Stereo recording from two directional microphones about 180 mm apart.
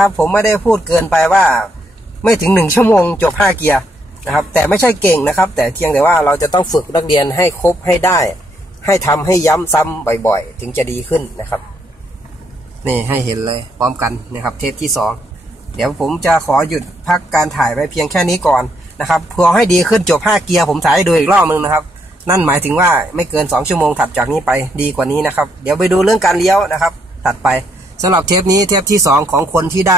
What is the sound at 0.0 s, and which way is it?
A man's voice, 5° left (ahead or behind).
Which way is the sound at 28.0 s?
20° right (ahead or behind).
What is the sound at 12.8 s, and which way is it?
A man's voice, 10° right (ahead or behind).